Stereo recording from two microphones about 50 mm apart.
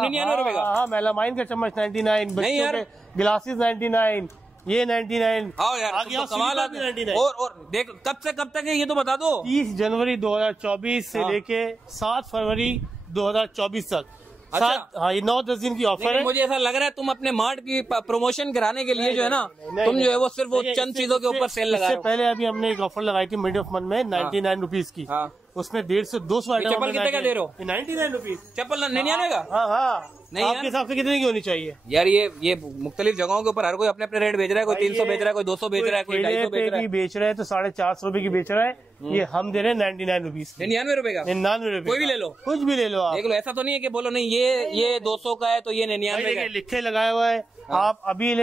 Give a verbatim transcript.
निन्यानवे रुपए का। हाँ मेलामाइन का चम्मच नाइन्टी नाइन, नहीं यार गिलासेस नाइन्टी नाइन, ये नाइन्टी नाइन। आओ यार तो कमाल है। और और देख कब से कब तक है ये तो बता दो। तीस जनवरी दो हजार चौबीस से लेके सात फरवरी दो हजार चौबीस तक। अच्छा हाँ ये नौ दस दिन की ऑफर है। मुझे ऐसा लग रहा है तुम अपने मार्ट की प्रमोशन कराने के लिए जो है ना तुम जो है वो सिर्फ वो चंद चीजों के ऊपर सेल लगा रहे हो। पहले अभी हमने एक ऑफर लगाई थी मिड ऑफ मंथ में नाइन्टी नाइन रुपीज की, उसमें डेढ़ सौ दो सौ आइटम। चप्पल कितने का दे रहे हो? नाइन्टी नाइन रुपीज चप्पल निन्यानवे का। हाँ हाँ नहीं आपके हिसाब से कितने की होनी चाहिए यार? ये ये मुख्तलिफ जगहों के ऊपर हर कोई अपने अपने रेट बेच रहा है। कोई तीन सौ बेच रहा है, कोई दो सौ बेच रहा है, कोई ढाई सौ बेच रहा है। बेच रहा है तो साढ़े चार सौ रुपए की बेच रहा है, ये हम दे रहे हैं नाइन्टी नाइन रुपीज। निन्यानवे रुपए का? निन्यानवे रुपए कोई भी ले लो, कुछ भी ले लो आप। देख लो ऐसा तो नहीं है कि बोलो नहीं ये ये दो सौ का है तो ये निन्यानवे का लिखे लगाया हुआ है। आप अभी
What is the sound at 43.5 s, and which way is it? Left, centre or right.
A man's voice, right.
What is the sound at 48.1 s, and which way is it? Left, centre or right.
Speech, left.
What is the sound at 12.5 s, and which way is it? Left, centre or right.
Speech, centre.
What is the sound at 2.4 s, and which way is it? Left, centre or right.
A man's voice, centre.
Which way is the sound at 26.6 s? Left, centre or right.
Right.